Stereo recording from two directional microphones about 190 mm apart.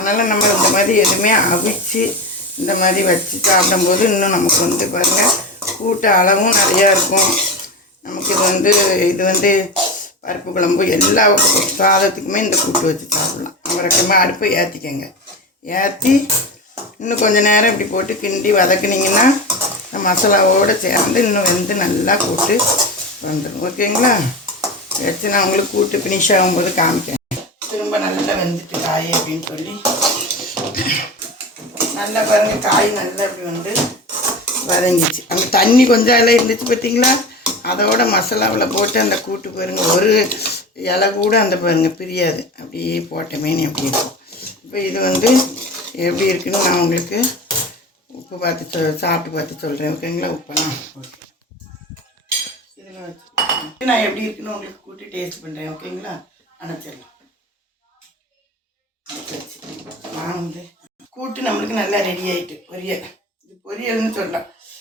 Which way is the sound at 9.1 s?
45° left (ahead or behind).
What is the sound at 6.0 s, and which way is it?
Speech, 45° left (ahead or behind).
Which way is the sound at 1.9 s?
40° left (ahead or behind).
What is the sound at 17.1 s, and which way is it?
Speech, 40° left (ahead or behind).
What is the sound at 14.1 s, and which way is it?
Speech, 50° left (ahead or behind).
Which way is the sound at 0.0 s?
45° left (ahead or behind).